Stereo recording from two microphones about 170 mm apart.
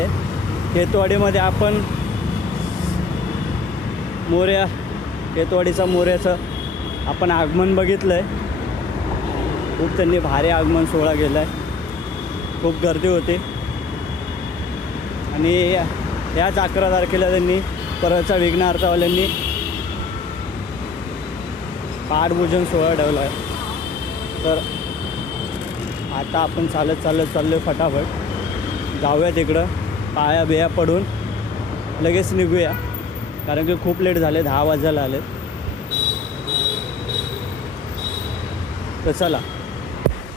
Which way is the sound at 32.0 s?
25° left (ahead or behind).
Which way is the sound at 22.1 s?
25° left (ahead or behind).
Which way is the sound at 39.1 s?
25° left (ahead or behind).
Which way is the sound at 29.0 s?
35° left (ahead or behind).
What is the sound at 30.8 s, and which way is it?
Speech, 35° left (ahead or behind).